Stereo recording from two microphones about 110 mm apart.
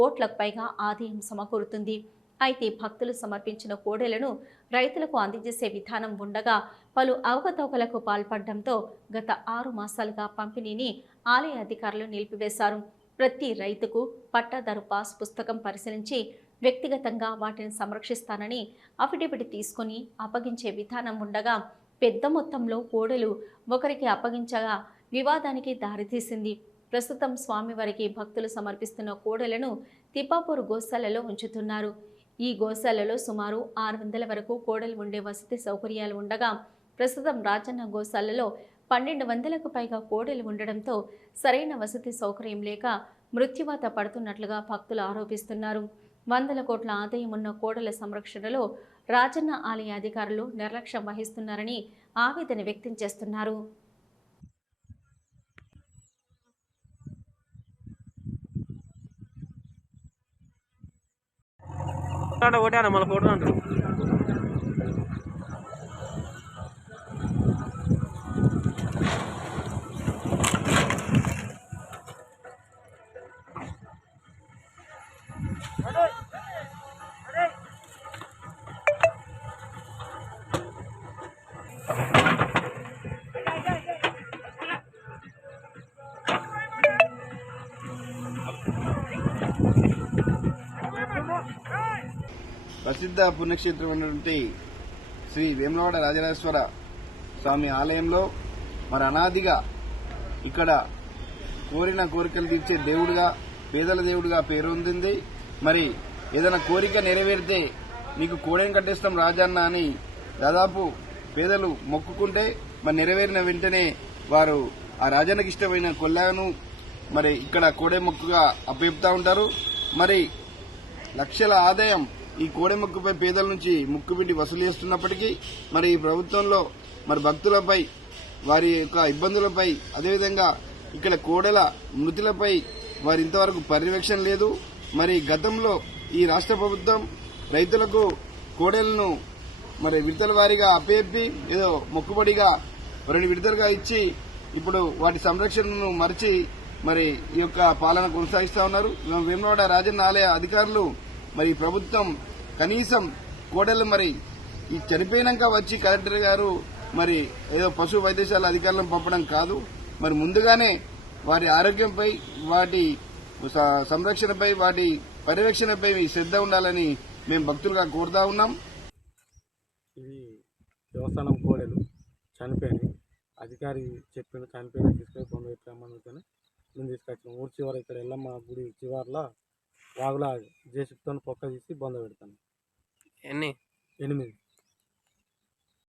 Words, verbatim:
కోట్లకు పైగా ఆదాయం సమకూరుతుంది. అయితే భక్తులు సమర్పించిన కోడెలను రైతులకు అందజేసే విధానం ఉండగా పలు అవకతవకలకు పాల్పడడంతో గత ఆరు మాసాలుగా పంపిణీని ఆలయ అధికారులు నిలిపివేశారు. ప్రతి రైతుకు పట్టాదారు పాస్ పుస్తకం పరిశీలించి వ్యక్తిగతంగా వాటిని సంరక్షిస్తానని అఫిడవిట్ తీసుకుని అప్పగించే విధానం ఉండగా పెద్ద మొత్తంలో కోడెలు ఒకరికి అప్పగించగా వివాదానికి దారితీసింది. ప్రస్తుతం స్వామివారికి భక్తులు సమర్పిస్తున్న కోడెలను తిప్పాపూర్ గోశాలలో ఉంచుతున్నారు. ఈ గోశాలలో సుమారు ఆరు వందల వరకు కోడలు ఉండే వసతి సౌకర్యాలు ఉండగా ప్రస్తుతం రాజన్న గోశాలలో పన్నెండు వందలకు పైగా కోడలు ఉండడంతో సరైన వసతి సౌకర్యం లేక మృత్యువాత పడుతున్నట్లుగా భక్తులు ఆరోపిస్తున్నారు. వందల కోట్ల ఆదాయం ఉన్న కోడల సంరక్షణలో రాజన్న ఆలయ అధికారులు నిర్లక్ష్యం వహిస్తున్నారని ఆవేదన వ్యక్తం చేస్తున్నారు. ఓటానా మన ఫోటో అంటారు ప్రసిద్ధ పుణ్యక్షేత్రమైనటువంటి శ్రీ వేములవాడ రాజరాజేశ్వర స్వామి ఆలయంలో మరి అనాదిగా ఇక్కడ కోరిన కోరికలు తీర్చే దేవుడుగా, పేదల దేవుడుగా పేరొందింది. మరి ఏదైనా కోరిక నెరవేరితే నీకు కోడెని కట్టేస్తాం రాజన్న అని దాదాపు పేదలు మొక్కుకుంటే మరి నెరవేరిన వెంటనే వారు ఆ రాజన్నకి ఇష్టమైన కొల్లాను మరి ఇక్కడ కోడె మొక్కుగా అప్పచెప్తా ఉంటారు. మరి లక్షల ఆదాయం ఈ కోడె మొక్కుపై పేదల నుంచి ముక్కుబిడ్డి వసూలు చేస్తున్నప్పటికీ మరి ఈ ప్రభుత్వంలో మరి భక్తులపై వారి యొక్క ఇబ్బందులపై అదేవిధంగా ఇక్కడ కోడెల మృతులపై వారి ఇంతవరకు పర్యవేక్షణ లేదు. మరి గతంలో ఈ రాష్ట్ర ప్రభుత్వం రైతులకు కోడెలను మరి విడతల వారీగా అప్పచెప్పి ఏదో మొక్కుబడిగా రెండు విడతలుగా ఇచ్చి ఇప్పుడు వాటి సంరక్షణను మరిచి మరి ఈ యొక్క పాలన కొనసాగిస్తా ఉన్నారు. వేములవాడ రాజన్న ఆలయ అధికారులు మరి ప్రభుత్వం కనీసం కోడలు మరి ఈ చనిపోయినాక వచ్చి కలెక్టర్ గారు మరి ఏదో పశు వైద్యశాల అధికారులను పంపడం కాదు, మరి ముందుగానే వారి ఆరోగ్యంపై వాటి సంరక్షణపై వాటి పర్యవేక్షణపై శ్రద్ధ ఉండాలని మేము భక్తులుగా కోరుతా ఉన్నాం. ఇవి దేవస్థానం కోడలు చనిపోయినాయి, అధికారి చెప్పిన చనిపోయిన తీసుకొని బొమ్మ ఎట్లమ్మని మేము తీసుకొచ్చాము. ఊరి చివర ఇక్కడ ఎల్లమ్మ గుడి చివరిలో వాగులా జేసీబీతో పొక్క తీసి బొంద పెడతాను. ఎన్ని ఎనిమిది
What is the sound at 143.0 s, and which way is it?
A man's voice, 65° left (ahead or behind).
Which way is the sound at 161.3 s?
60° left (ahead or behind).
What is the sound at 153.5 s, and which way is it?
A man's voice, 70° left (ahead or behind).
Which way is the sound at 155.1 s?
55° left (ahead or behind).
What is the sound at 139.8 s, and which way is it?
A man's voice, 50° left (ahead or behind).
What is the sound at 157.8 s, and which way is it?
A man's voice, 70° left (ahead or behind).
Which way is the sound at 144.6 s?
60° left (ahead or behind).